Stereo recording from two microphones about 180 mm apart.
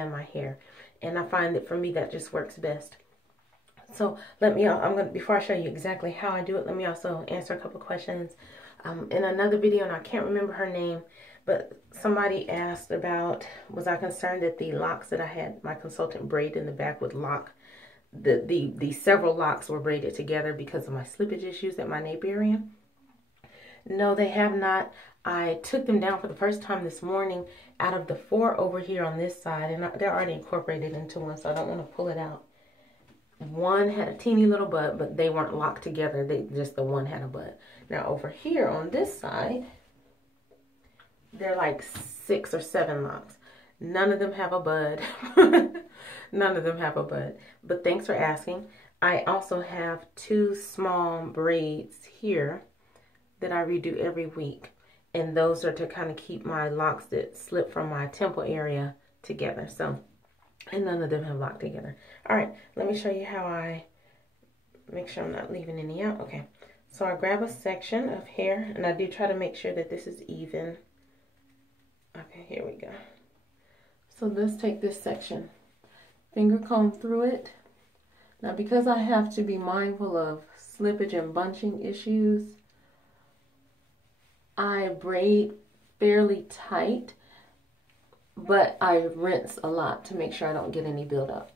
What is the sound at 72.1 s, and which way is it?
A woman's voice, 5° left (ahead or behind).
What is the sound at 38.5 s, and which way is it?
Speech, centre (ahead or behind).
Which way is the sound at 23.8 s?
15° left (ahead or behind).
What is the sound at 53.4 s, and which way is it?
Speech, 10° left (ahead or behind).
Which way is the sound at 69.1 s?
10° left (ahead or behind).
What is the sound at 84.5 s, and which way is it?
A woman's voice, 15° right (ahead or behind).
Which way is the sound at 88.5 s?
10° right (ahead or behind).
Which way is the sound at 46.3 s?
10° left (ahead or behind).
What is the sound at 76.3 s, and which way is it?
Speech, 15° right (ahead or behind).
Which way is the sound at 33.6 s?
10° left (ahead or behind).